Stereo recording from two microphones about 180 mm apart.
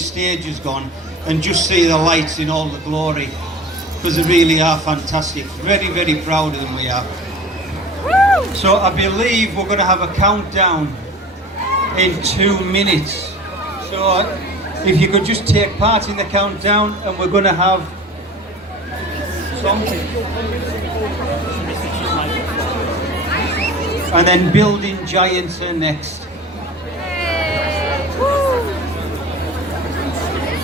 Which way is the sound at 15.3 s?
35° right (ahead or behind).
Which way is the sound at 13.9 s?
35° right (ahead or behind).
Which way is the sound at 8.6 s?
35° right (ahead or behind).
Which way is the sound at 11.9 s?
35° right (ahead or behind).